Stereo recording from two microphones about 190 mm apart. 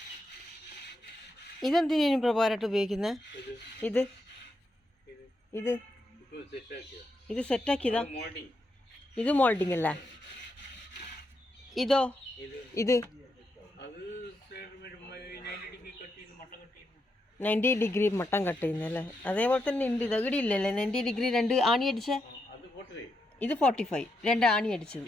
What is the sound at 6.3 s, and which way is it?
Speech, 60° left (ahead or behind).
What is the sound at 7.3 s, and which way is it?
A woman's voice, 5° left (ahead or behind).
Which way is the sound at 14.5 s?
60° left (ahead or behind).